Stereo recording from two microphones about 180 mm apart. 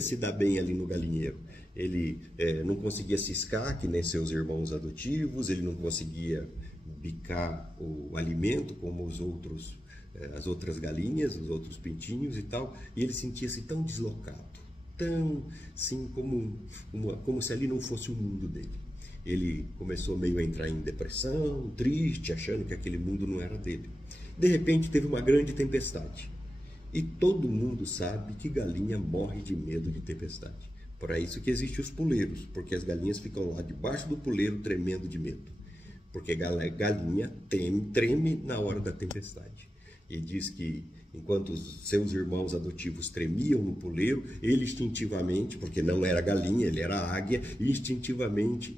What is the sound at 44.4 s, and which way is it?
A man's voice, 85° left.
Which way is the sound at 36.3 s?
10° left (ahead or behind).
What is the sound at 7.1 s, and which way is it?
Speech, 10° left (ahead or behind).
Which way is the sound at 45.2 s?
10° left (ahead or behind).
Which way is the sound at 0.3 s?
10° left (ahead or behind).